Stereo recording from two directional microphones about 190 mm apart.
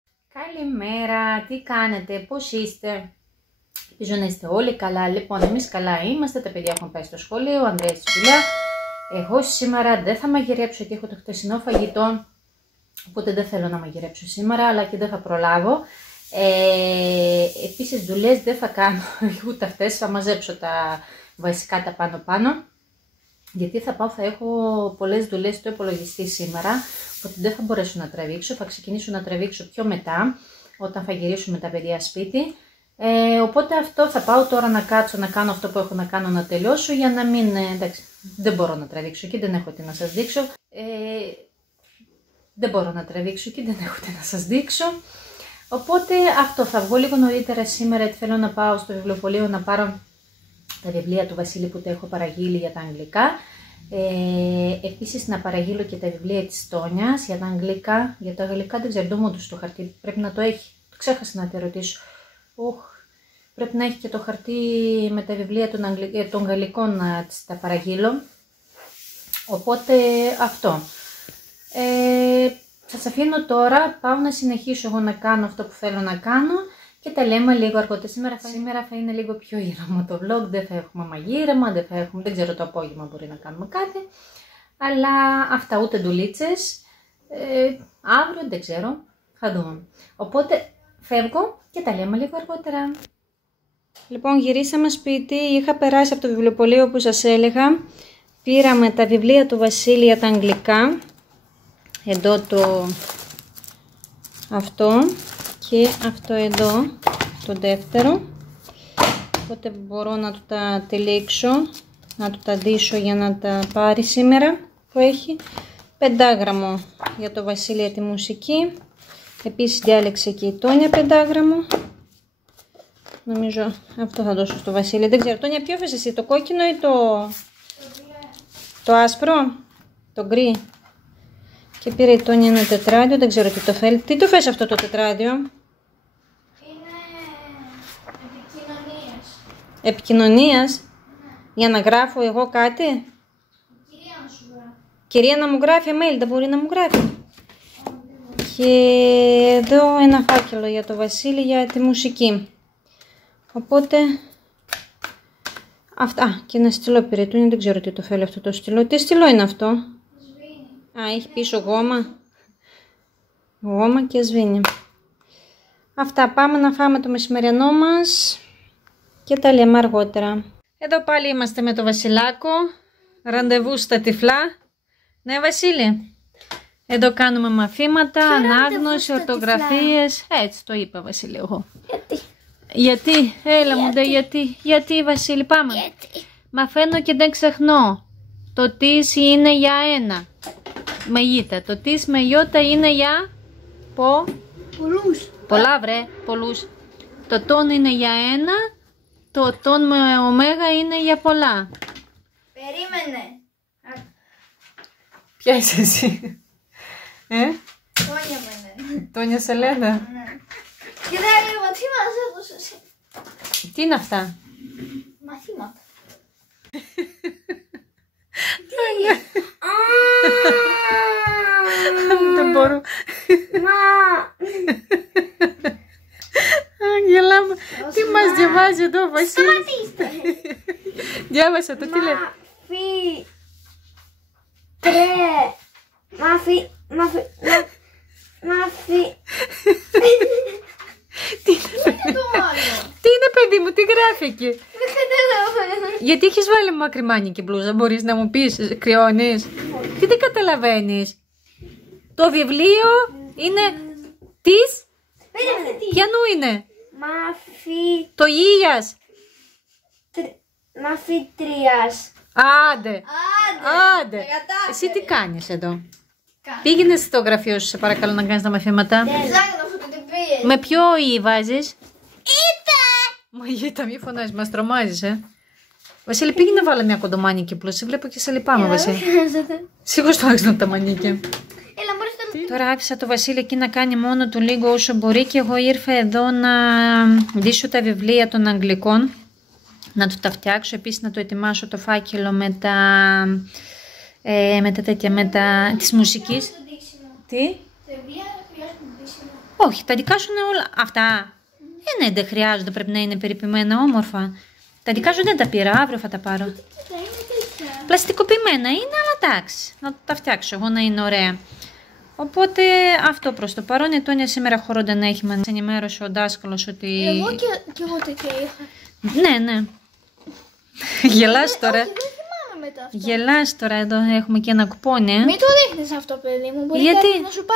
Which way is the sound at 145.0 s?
5° right (ahead or behind).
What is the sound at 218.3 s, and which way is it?
Chuckle, centre (ahead or behind).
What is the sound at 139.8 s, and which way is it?
Speech, centre (ahead or behind).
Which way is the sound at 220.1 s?
Centre (ahead or behind).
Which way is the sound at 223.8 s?
10° right (ahead or behind).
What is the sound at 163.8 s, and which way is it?
A woman's voice, 5° right (ahead or behind).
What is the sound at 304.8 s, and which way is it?
Speech, 5° right (ahead or behind).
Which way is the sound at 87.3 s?
10° right (ahead or behind).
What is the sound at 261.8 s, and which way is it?
Speech, 5° right (ahead or behind).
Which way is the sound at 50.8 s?
15° right (ahead or behind).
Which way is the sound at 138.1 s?
Centre (ahead or behind).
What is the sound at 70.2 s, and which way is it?
Speech, 15° right (ahead or behind).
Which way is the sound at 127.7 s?
20° left (ahead or behind).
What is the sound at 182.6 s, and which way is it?
A woman's voice, 15° left (ahead or behind).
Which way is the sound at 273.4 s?
5° left (ahead or behind).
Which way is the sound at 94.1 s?
Centre (ahead or behind).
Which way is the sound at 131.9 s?
5° right (ahead or behind).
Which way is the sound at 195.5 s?
10° left (ahead or behind).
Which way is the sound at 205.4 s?
10° left (ahead or behind).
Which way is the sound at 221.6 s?
Centre (ahead or behind).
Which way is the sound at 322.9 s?
Centre (ahead or behind).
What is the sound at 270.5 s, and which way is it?
Speech, centre (ahead or behind).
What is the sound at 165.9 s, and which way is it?
A woman's voice, 5° right (ahead or behind).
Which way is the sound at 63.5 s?
15° right (ahead or behind).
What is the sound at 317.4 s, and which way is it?
A child's voice, 20° right (ahead or behind).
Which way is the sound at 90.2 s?
15° right (ahead or behind).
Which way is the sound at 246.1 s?
5° right (ahead or behind).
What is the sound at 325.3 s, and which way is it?
A child's voice, 20° right (ahead or behind).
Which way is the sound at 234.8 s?
5° right (ahead or behind).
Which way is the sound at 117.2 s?
Centre (ahead or behind).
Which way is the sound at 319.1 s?
5° left (ahead or behind).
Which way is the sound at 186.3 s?
5° left (ahead or behind).